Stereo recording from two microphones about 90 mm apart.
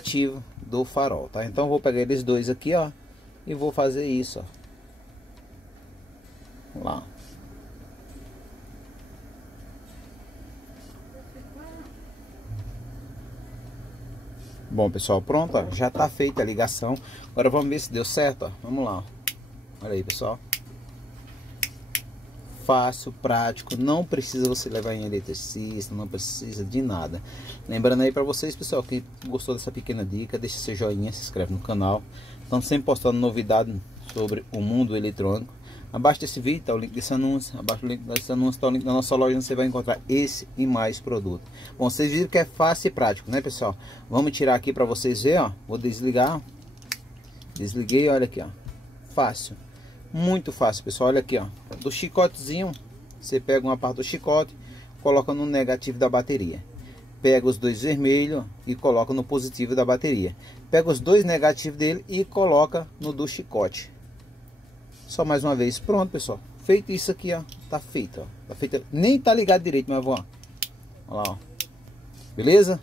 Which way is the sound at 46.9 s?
Centre (ahead or behind).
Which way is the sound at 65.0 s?
45° left (ahead or behind).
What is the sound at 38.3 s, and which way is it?
Speech, 80° left.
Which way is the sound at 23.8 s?
60° left (ahead or behind).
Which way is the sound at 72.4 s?
70° left (ahead or behind).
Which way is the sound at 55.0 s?
55° left (ahead or behind).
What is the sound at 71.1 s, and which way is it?
Speech, 60° left (ahead or behind).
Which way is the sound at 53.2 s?
55° left (ahead or behind).